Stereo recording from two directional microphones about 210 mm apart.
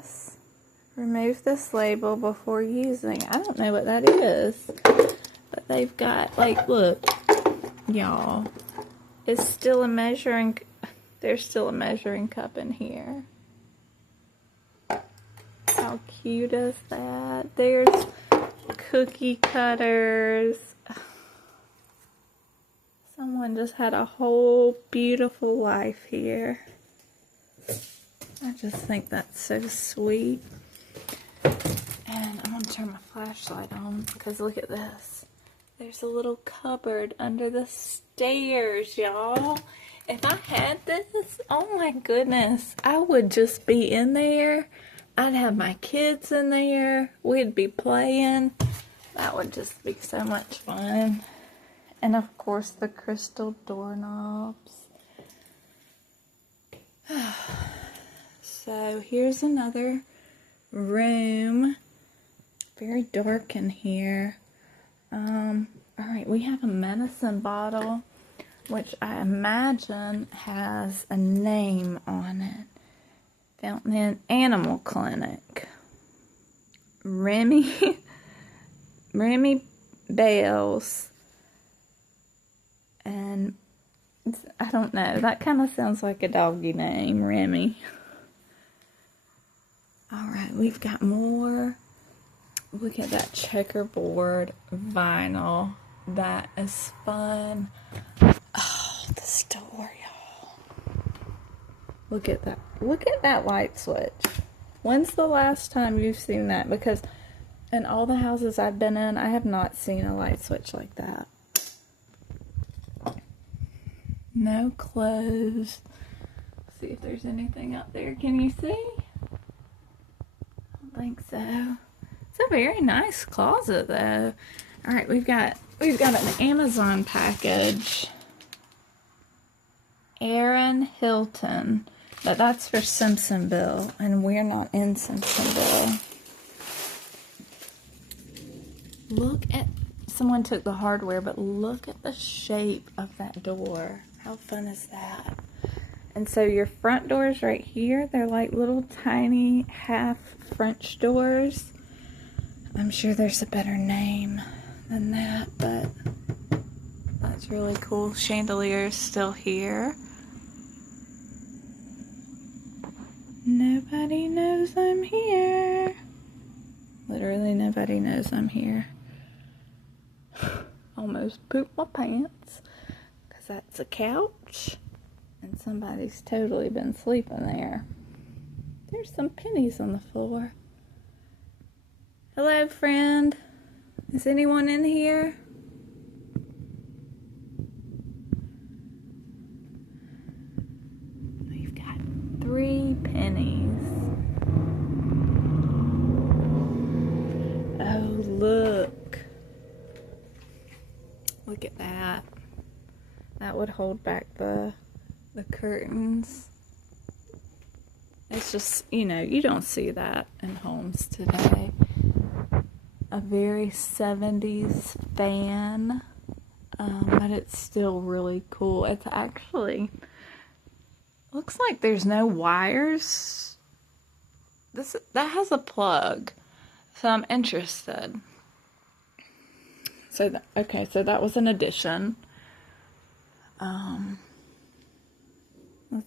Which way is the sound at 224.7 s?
10° left (ahead or behind).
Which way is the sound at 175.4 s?
20° left (ahead or behind).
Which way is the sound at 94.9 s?
30° left (ahead or behind).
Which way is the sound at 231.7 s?
15° left (ahead or behind).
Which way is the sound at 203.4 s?
20° left (ahead or behind).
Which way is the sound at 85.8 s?
25° left (ahead or behind).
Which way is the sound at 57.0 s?
45° left (ahead or behind).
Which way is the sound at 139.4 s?
35° left (ahead or behind).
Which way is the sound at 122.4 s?
40° left (ahead or behind).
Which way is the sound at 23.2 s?
20° left (ahead or behind).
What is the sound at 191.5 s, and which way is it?
Whispering, 35° left (ahead or behind).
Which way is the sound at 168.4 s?
90° left.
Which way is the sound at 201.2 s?
35° left (ahead or behind).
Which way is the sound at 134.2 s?
25° left (ahead or behind).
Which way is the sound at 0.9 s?
10° left (ahead or behind).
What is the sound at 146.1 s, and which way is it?
Speech, 5° left (ahead or behind).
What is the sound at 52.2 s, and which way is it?
Speech, 5° left (ahead or behind).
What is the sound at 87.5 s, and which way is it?
Speech, 70° left (ahead or behind).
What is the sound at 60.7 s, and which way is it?
Speech, 45° left (ahead or behind).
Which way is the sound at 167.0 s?
25° left (ahead or behind).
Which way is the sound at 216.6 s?
30° left (ahead or behind).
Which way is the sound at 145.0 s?
20° left (ahead or behind).